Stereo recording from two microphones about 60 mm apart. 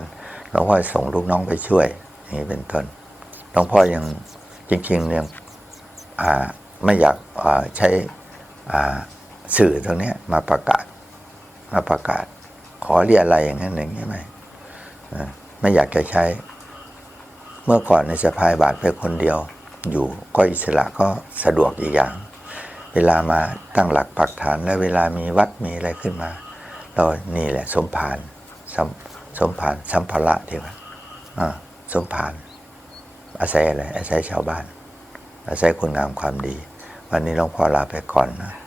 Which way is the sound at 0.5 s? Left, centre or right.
Right.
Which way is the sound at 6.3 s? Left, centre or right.
Right.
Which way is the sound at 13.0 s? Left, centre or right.
Right.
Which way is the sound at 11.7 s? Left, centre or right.
Centre.